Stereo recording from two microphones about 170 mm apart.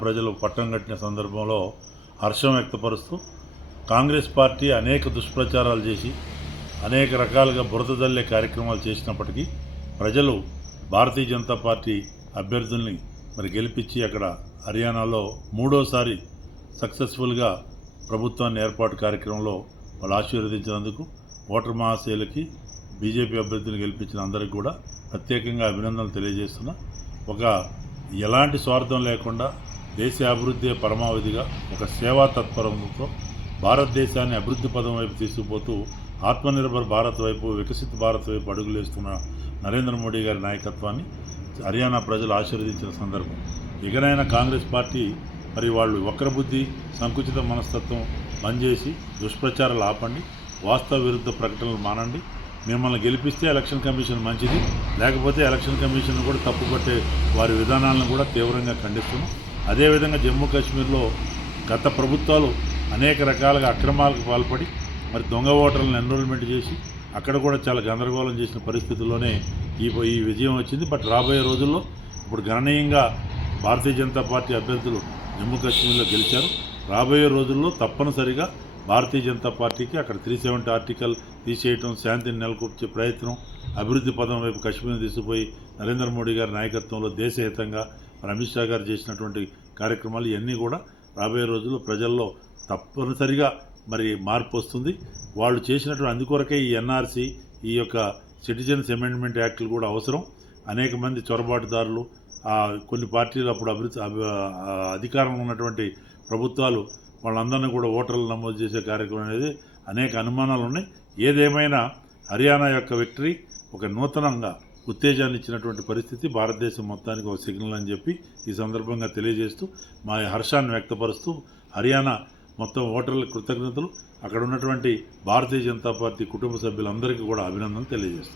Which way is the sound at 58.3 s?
35° right (ahead or behind).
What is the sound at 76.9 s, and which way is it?
A man's voice, 30° right (ahead or behind).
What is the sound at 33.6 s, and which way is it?
Speech, 35° right (ahead or behind).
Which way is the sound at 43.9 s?
35° right (ahead or behind).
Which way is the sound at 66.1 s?
30° right (ahead or behind).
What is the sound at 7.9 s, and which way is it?
A man's voice, 35° right (ahead or behind).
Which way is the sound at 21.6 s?
35° right (ahead or behind).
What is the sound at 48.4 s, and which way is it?
A man's voice, 30° right (ahead or behind).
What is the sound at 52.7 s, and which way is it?
A man's voice, 35° right (ahead or behind).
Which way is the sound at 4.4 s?
35° right (ahead or behind).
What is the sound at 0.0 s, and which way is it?
A man's voice, 40° right (ahead or behind).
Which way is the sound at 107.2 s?
30° right (ahead or behind).